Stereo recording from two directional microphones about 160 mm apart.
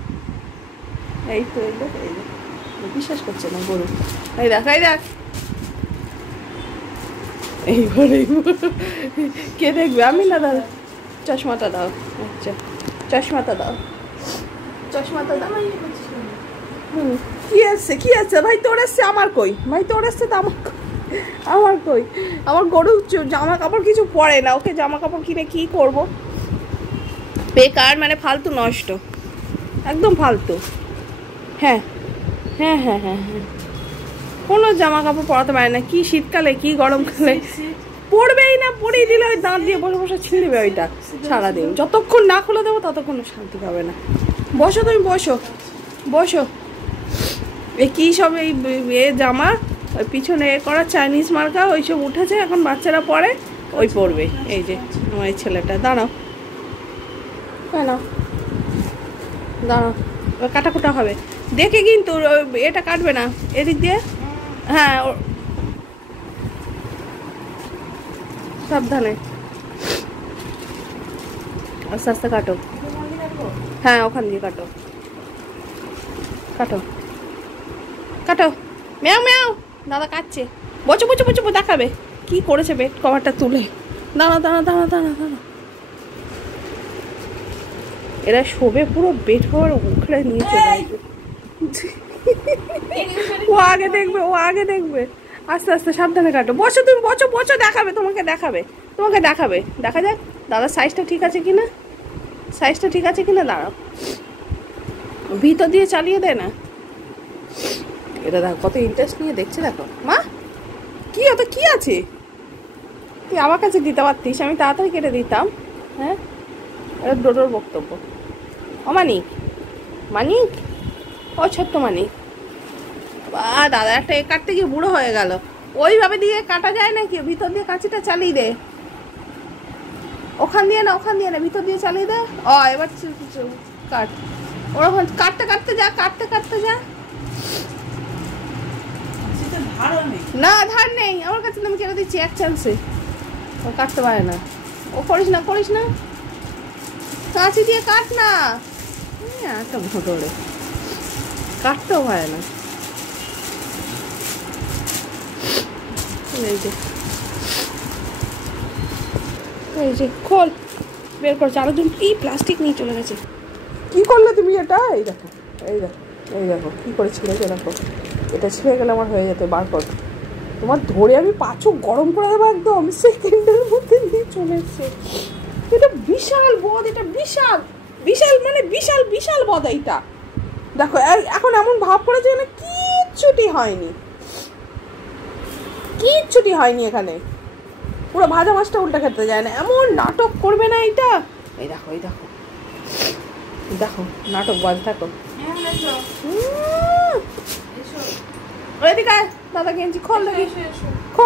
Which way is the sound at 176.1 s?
50° left (ahead or behind).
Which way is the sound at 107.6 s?
Centre (ahead or behind).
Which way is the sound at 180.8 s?
15° left (ahead or behind).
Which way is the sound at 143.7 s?
20° left (ahead or behind).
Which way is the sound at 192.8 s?
10° left (ahead or behind).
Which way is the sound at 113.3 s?
15° right (ahead or behind).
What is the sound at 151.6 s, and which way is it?
Speech, 15° left (ahead or behind).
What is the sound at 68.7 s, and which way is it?
A woman's voice, centre (ahead or behind).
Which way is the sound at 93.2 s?
5° right (ahead or behind).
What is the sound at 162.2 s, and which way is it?
Speech, 10° left (ahead or behind).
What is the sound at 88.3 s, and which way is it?
Speech, 10° right (ahead or behind).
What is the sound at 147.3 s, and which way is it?
Speech, 20° left (ahead or behind).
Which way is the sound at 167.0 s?
20° left (ahead or behind).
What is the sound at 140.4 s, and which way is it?
Speech, 20° left (ahead or behind).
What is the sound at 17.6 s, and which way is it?
A woman's voice, 15° left (ahead or behind).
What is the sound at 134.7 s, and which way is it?
Speech, 25° left (ahead or behind).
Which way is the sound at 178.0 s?
60° left (ahead or behind).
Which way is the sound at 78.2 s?
Centre (ahead or behind).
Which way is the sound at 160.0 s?
5° left (ahead or behind).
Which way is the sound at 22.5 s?
25° left (ahead or behind).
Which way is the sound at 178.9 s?
45° left (ahead or behind).